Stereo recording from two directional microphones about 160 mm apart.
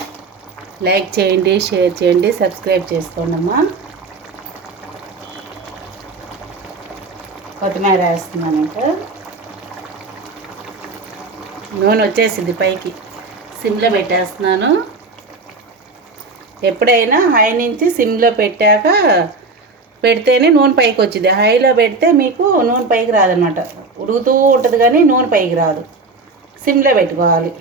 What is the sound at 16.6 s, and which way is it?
A woman's voice, 70° right (ahead or behind).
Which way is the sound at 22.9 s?
55° right (ahead or behind).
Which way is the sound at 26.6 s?
60° right (ahead or behind).